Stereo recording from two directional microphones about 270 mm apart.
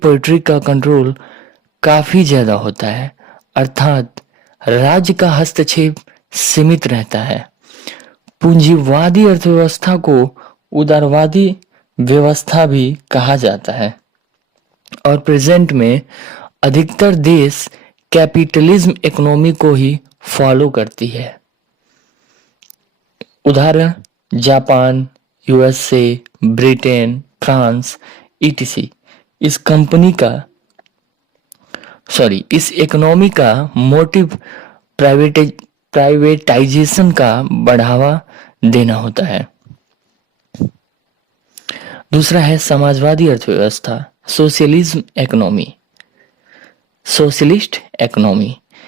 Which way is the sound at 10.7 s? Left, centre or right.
Centre.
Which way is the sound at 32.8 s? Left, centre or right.
Right.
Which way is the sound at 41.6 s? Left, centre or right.
Right.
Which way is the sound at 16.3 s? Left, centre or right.
Right.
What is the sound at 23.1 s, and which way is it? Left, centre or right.
Speech, right.